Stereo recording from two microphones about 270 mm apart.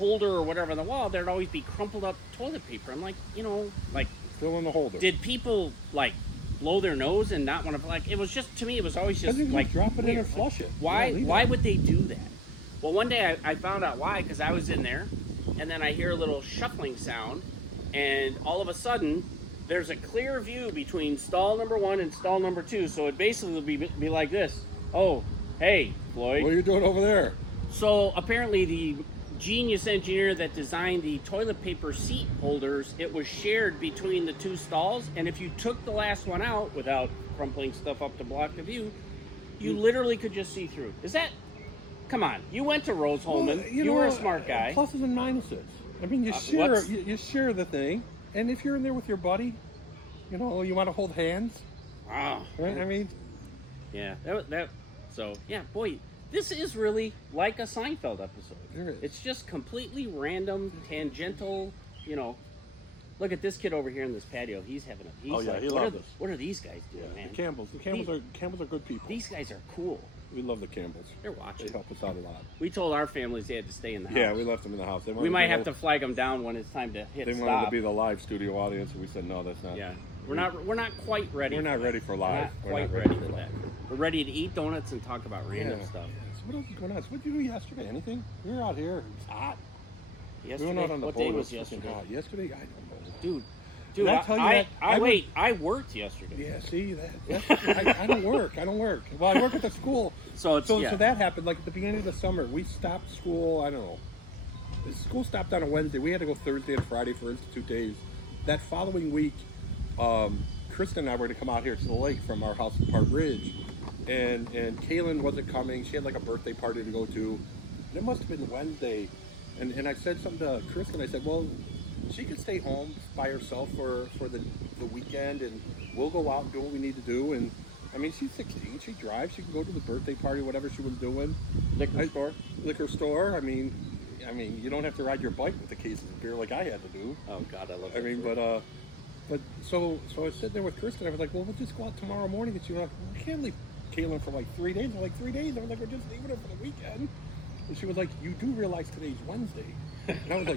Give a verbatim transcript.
holder or whatever on the wall, there'd always be crumpled up toilet paper. I'm like, you know, like... Still in the holder. Did people, like, blow their nose and not want to... Like, it was just, to me, it was always just, like... drop it weird. in and flush it. Why yeah, Why it. would they do that? Well, one day I, I found out why, because I was in there, and then I hear a little shuffling sound, and all of a sudden, there's a clear view between stall number one and stall number two, so it basically would be, be like this. Oh, hey, Floyd. What are you doing over there? So, apparently, the genius engineer that designed the toilet paper seat holders, it was shared between the two stalls, and if you took the last one out without crumpling stuff up to block the view, you literally could just see through. Is that... Come on, you went to Rose-Hulman. Well, you, you know, were a smart guy. Pluses and minuses. I mean, you uh, share you, you share the thing, and if you're in there with your buddy, you know, you want to hold hands. Ah, right? I mean, yeah, that that. So yeah, boy, this is really like a Seinfeld episode. There is. It's just completely random, tangential. You know, look at this kid over here in this patio. He's having a. He's oh yeah, like, he what loves are, this. What are these guys doing, yeah, man? The Campbells. The Campbells these, are Campbells are good people. These guys are cool. We love the Campbells. They're watching. They help us out a lot. We told our families they had to stay in the house. Yeah, we left them in the house. They we might have to flag them down when it's time to hit they stop. They wanted to be the live studio audience, and we said, no, that's not. Yeah, we're not We're not quite ready We're not for ready that. for live. We're not quite we're not ready, ready for that. We're ready to eat donuts and talk about random yeah, stuff. Yeah. So what else is going on? So what did you do yesterday? Anything? We were out here. It's hot. Yesterday? We were out on the what day was yesterday? Hot. Yesterday? I don't know. Dude. Dude, I, I tell you I, that? I, I wait, I worked yesterday. Yeah, see, that, I, I don't work. I don't work. Well, I work at the school. So, it's, so, yeah. so that happened, like, at the beginning of the summer. We stopped school, I don't know. The school stopped on a Wednesday. We had to go Thursday and Friday for Institute days. That following week, um, Kristen and I were going to come out here to the lake from our house in Park Ridge. And, and Kaylin wasn't coming. She had, like, a birthday party to go to. And it must have been Wednesday. And, and I said something to Kristen. I said, well... she could stay home by herself for, for the, the weekend, and we'll go out and do what we need to do. And I mean, she's sixteen. She drives. She can go to the birthday party, whatever she was doing. Liquor I, store. Liquor store. I mean, I mean, you don't have to ride your bike with the cases of beer like I had to do. Oh God, I love. I mean, story. but uh, but so so I was sitting there with Kristen. I was like, well, we'll just go out tomorrow morning. And she was like, we can't leave Kaylin for like three days. I'm like, three days. I was like, we're just leaving her for the weekend. And she was like, you do realize today's Wednesday? And I was like.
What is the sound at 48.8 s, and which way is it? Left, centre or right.
Speech, left.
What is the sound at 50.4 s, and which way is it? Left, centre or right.
Speech, left.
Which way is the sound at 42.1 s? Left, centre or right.
Centre.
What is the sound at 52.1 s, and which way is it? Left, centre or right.
Speech, centre.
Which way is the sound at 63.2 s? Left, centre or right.
Centre.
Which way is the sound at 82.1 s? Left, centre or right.
Left.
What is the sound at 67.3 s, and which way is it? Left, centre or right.
Speech, left.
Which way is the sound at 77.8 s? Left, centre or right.
Left.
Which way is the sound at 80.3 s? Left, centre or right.
Centre.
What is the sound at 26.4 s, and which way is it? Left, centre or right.
Speech, left.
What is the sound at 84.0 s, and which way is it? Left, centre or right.
Speech, centre.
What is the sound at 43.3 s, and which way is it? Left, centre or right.
Speech, centre.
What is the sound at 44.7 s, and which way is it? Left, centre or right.
Speech, left.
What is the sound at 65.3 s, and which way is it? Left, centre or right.
Speech, left.